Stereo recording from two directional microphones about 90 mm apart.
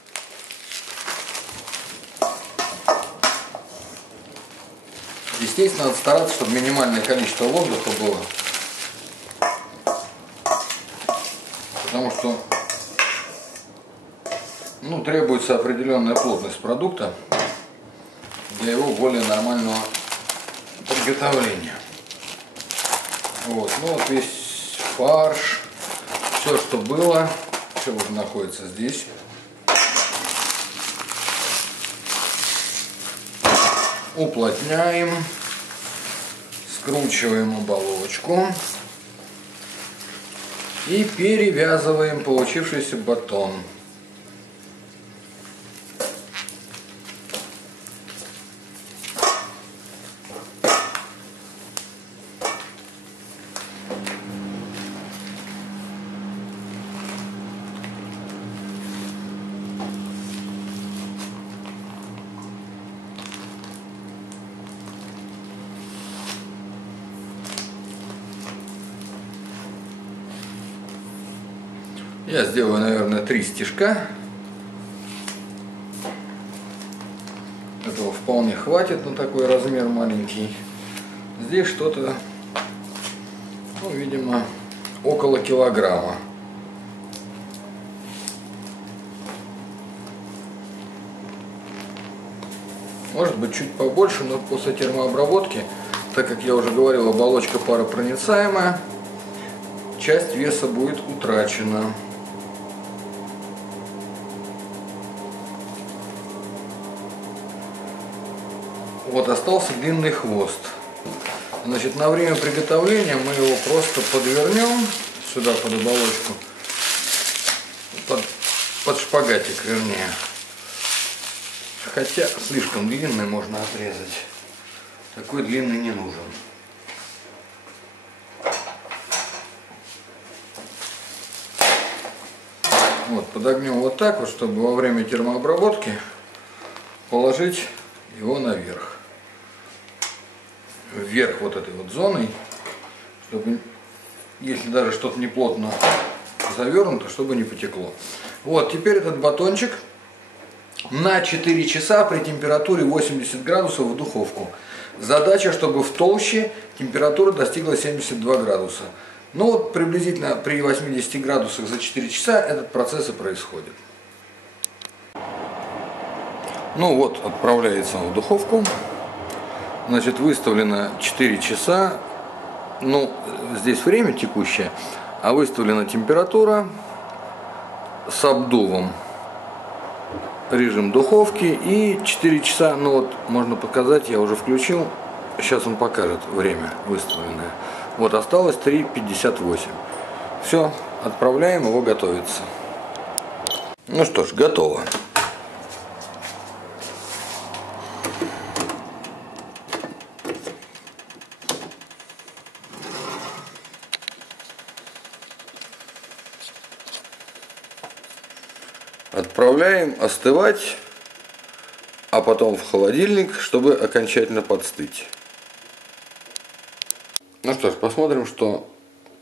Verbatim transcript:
Естественно, надо стараться, чтобы минимальное количество воздуха было. Потому что ну, требуется определенная плотность продукта для его более нормального приготовления. Вот, ну вот весь фарш, все, что было, все уже находится здесь. Уплотняем, скручиваем оболочку и перевязываем получившийся батон. Я сделаю, наверное, три стежка. Этого вполне хватит на такой размер маленький. Здесь что-то, ну, видимо, около килограмма. Может быть, чуть побольше, но после термообработки, так как я уже говорил, оболочка паропроницаемая, часть веса будет утрачена. Вот остался длинный хвост. Значит, на время приготовления мы его просто подвернем сюда под оболочку, под, под шпагатик вернее. Хотя слишком длинный можно отрезать. Такой длинный не нужен. Вот, подогнем вот так вот, чтобы во время термообработки положить его наверх. Вверх вот этой вот зоной, чтобы, если даже что-то неплотно завернуто, чтобы не потекло. Вот, теперь этот батончик на четыре часа при температуре восемьдесят градусов в духовку. Задача, чтобы в толще температура достигла семьдесят два градуса. Ну вот приблизительно при восьмидесяти градусах за четыре часа этот процесс и происходит. Ну вот, отправляется он в духовку. Значит, выставлено четыре часа. Ну, здесь время текущее, а выставлена температура с обдувом. Режим духовки и четыре часа. Ну вот, можно показать, я уже включил. Сейчас он покажет время выставленное. Вот, осталось три пятьдесят восемь. Все, отправляем его готовиться. Ну что ж, готово. Отправляем остывать, а потом в холодильник, чтобы окончательно подстыть. Ну что ж, посмотрим, что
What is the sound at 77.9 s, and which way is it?
Speech, 15° left (ahead or behind).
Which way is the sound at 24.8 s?
Centre (ahead or behind).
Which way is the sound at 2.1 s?
15° left (ahead or behind).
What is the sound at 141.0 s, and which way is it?
Speech, 10° left (ahead or behind).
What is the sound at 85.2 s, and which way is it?
Speech, 5° left (ahead or behind).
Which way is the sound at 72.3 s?
Centre (ahead or behind).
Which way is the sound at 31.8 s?
15° left (ahead or behind).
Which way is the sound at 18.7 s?
Centre (ahead or behind).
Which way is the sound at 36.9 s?
Centre (ahead or behind).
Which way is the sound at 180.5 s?
5° left (ahead or behind).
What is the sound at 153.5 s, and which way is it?
Speech, 5° left (ahead or behind).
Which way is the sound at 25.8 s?
Centre (ahead or behind).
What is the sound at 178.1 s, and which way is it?
Speech, 5° left (ahead or behind).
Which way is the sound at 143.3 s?
25° left (ahead or behind).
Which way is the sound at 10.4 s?
15° left (ahead or behind).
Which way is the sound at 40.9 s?
5° left (ahead or behind).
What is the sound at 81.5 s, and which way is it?
Speech, 10° left (ahead or behind).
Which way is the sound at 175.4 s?
5° left (ahead or behind).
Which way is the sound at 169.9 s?
Centre (ahead or behind).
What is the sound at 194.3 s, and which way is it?
Speech, 15° right (ahead or behind).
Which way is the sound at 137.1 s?
10° left (ahead or behind).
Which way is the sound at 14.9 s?
10° left (ahead or behind).